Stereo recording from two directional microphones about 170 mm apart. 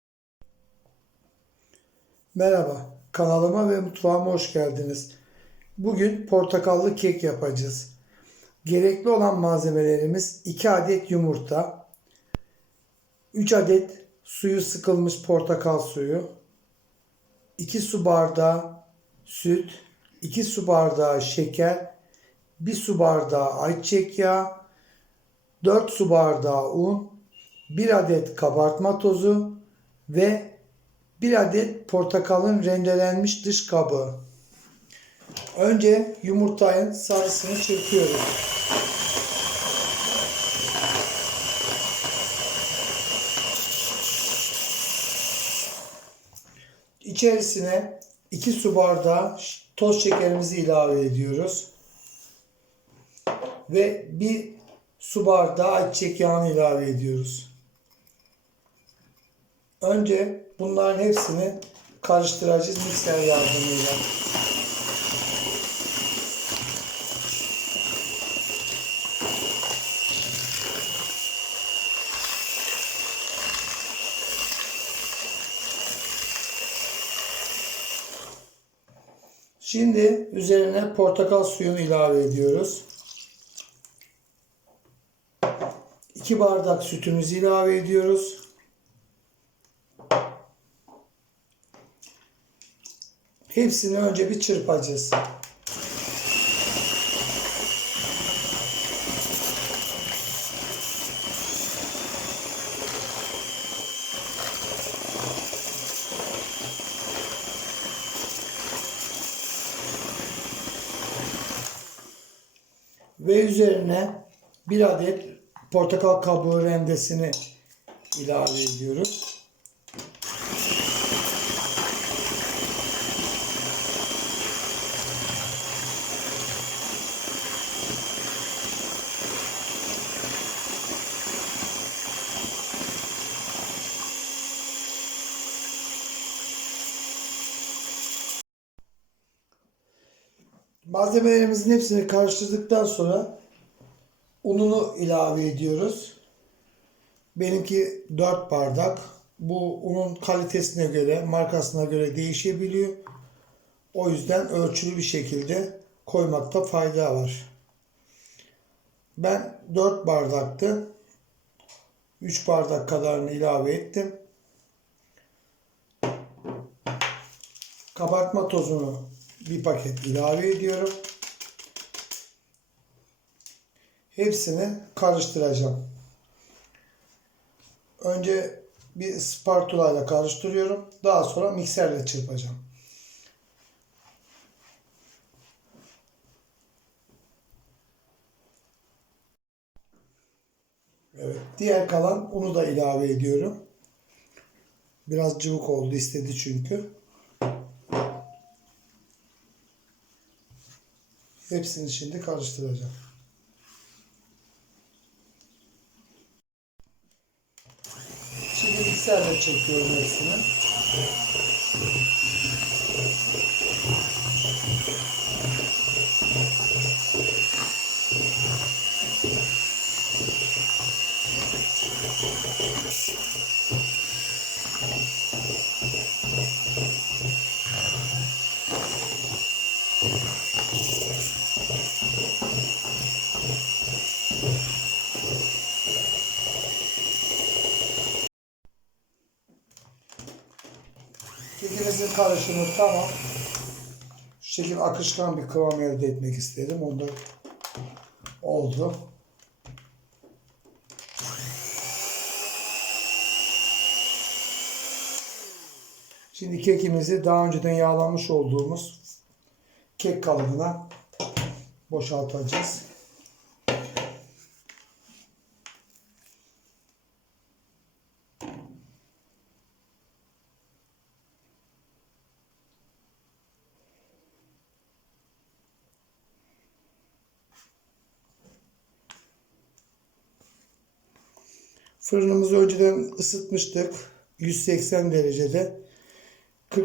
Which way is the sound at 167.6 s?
10° left (ahead or behind).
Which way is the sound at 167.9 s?
35° right (ahead or behind).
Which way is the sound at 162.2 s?
40° right (ahead or behind).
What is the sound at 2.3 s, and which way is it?
Speech, 15° right (ahead or behind).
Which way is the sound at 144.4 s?
25° right (ahead or behind).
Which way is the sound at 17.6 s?
15° right (ahead or behind).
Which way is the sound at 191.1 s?
35° right (ahead or behind).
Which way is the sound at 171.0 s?
15° right (ahead or behind).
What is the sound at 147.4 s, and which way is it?
Speech, 40° right (ahead or behind).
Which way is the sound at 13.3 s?
15° right (ahead or behind).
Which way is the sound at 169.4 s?
15° right (ahead or behind).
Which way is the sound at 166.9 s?
Centre (ahead or behind).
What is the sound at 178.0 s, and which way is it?
Speech, 40° right (ahead or behind).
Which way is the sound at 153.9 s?
40° right (ahead or behind).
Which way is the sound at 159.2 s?
40° right (ahead or behind).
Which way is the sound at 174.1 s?
40° right (ahead or behind).